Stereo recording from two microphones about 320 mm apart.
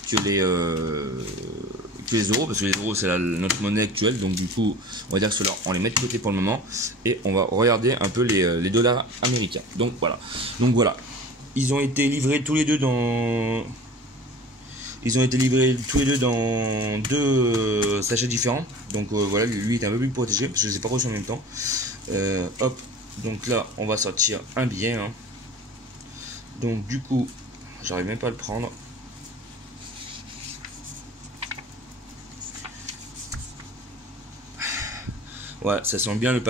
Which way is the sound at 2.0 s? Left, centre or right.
Centre.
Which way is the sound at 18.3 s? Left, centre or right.
Centre.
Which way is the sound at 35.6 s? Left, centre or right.
Centre.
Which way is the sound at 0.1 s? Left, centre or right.
Centre.